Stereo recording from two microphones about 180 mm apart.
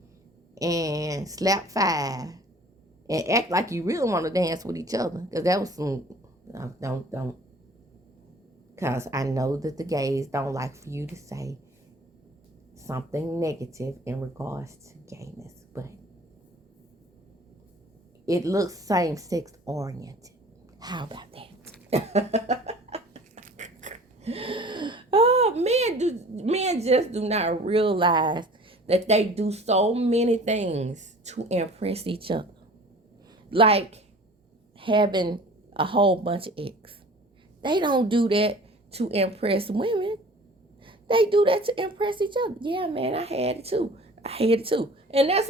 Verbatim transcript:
and slap five and act like you really want to dance with each other. Because that was some, no, don't, don't. Because I know that the gays don't like for you to say something negative in regards to gayness. But it looks same-sex oriented. How about that? Oh, men do, men just do not realize that they do so many things to impress each other. Like having a whole bunch of exes. They don't do that to impress women. They do that to impress each other. Yeah, man, I had it too. I had it too. And that's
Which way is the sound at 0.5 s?
20° right (ahead or behind).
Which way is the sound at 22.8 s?
35° right (ahead or behind).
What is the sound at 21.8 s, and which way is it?
Cough, 35° right (ahead or behind).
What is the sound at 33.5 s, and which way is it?
A woman's voice, 30° right (ahead or behind).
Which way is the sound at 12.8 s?
15° right (ahead or behind).